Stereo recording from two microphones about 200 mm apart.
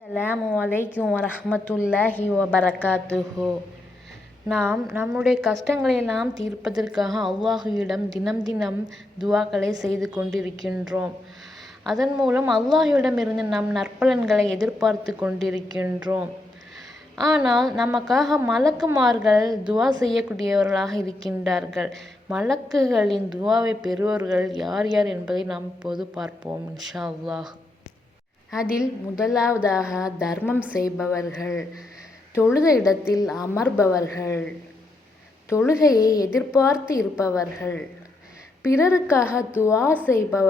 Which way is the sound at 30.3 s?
10° left (ahead or behind).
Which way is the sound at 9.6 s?
20° right (ahead or behind).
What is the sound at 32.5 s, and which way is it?
A woman's voice, 15° left (ahead or behind).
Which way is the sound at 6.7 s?
5° right (ahead or behind).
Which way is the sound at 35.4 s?
15° left (ahead or behind).